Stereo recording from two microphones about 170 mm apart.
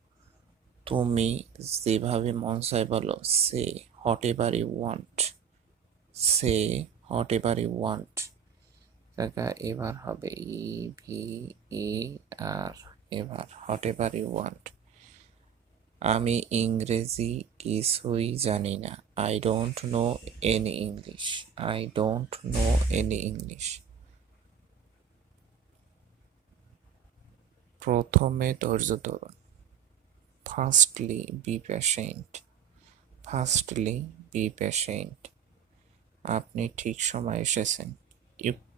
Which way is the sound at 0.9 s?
30° right (ahead or behind).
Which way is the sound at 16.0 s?
40° right (ahead or behind).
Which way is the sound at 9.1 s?
20° right (ahead or behind).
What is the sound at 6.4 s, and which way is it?
Speech, 40° right (ahead or behind).